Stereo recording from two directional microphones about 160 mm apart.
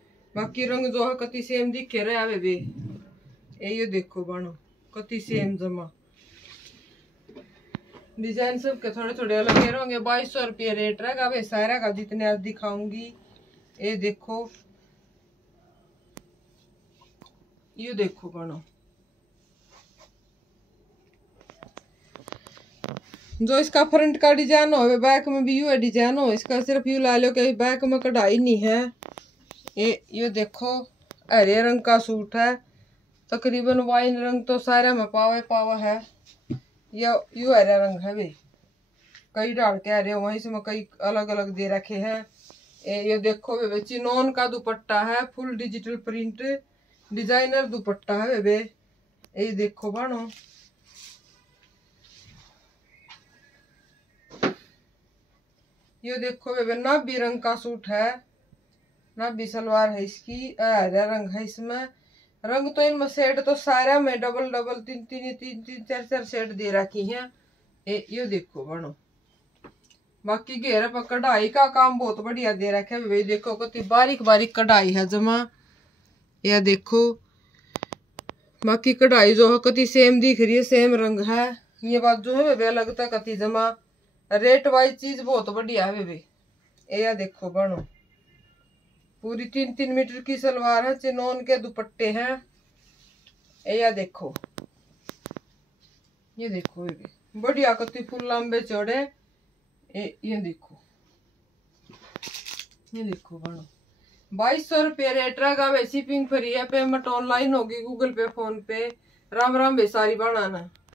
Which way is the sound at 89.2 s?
10° left (ahead or behind).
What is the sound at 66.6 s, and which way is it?
Speech, 10° left (ahead or behind).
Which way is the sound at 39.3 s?
20° left (ahead or behind).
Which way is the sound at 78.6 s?
20° left (ahead or behind).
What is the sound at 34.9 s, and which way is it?
Speech, 40° left (ahead or behind).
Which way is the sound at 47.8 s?
5° left (ahead or behind).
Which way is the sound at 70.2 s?
10° left (ahead or behind).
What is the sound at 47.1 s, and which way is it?
Speech, 20° left (ahead or behind).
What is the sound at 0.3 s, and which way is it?
Speech, 15° left (ahead or behind).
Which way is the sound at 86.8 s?
10° left (ahead or behind).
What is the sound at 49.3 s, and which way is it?
Speech, 15° left (ahead or behind).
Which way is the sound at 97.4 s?
15° left (ahead or behind).